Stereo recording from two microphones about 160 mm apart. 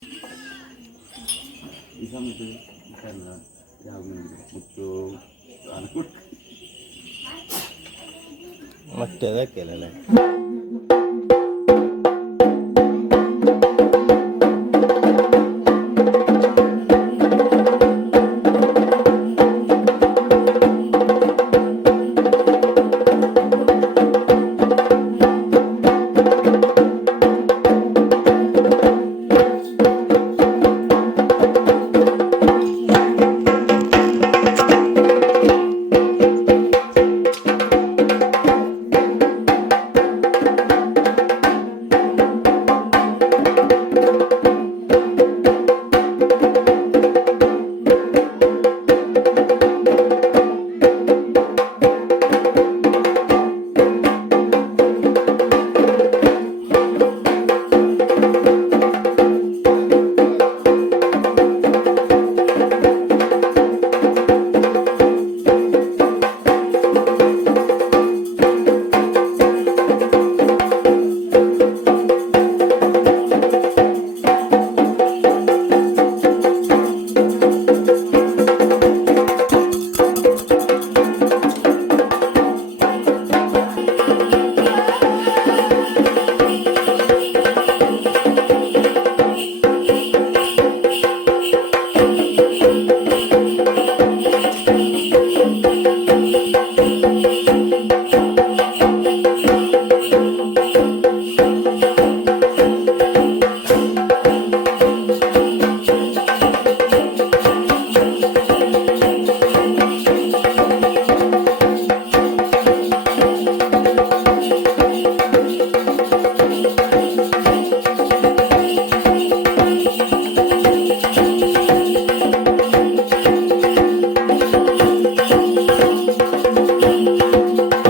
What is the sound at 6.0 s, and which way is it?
Speech, 40° left (ahead or behind).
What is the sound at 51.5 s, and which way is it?
Music, 75° left (ahead or behind).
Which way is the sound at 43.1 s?
75° left (ahead or behind).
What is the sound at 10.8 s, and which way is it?
Music, 30° left (ahead or behind).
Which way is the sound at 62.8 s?
70° left (ahead or behind).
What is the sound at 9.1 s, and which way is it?
Speech, 40° right (ahead or behind).